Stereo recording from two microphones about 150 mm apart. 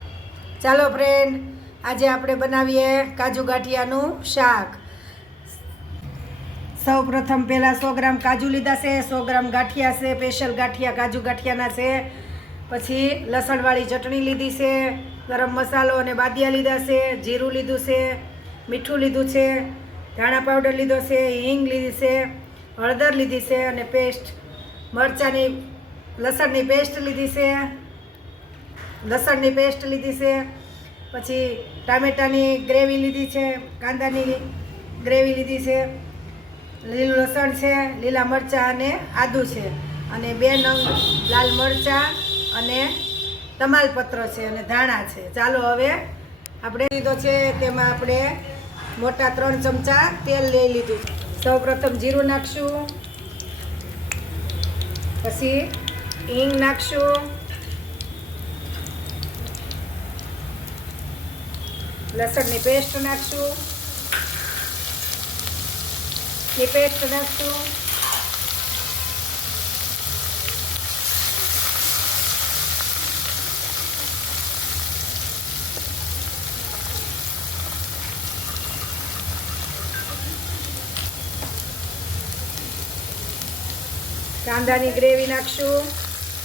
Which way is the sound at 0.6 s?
10° right (ahead or behind).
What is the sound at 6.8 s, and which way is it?
A woman's voice, 15° right (ahead or behind).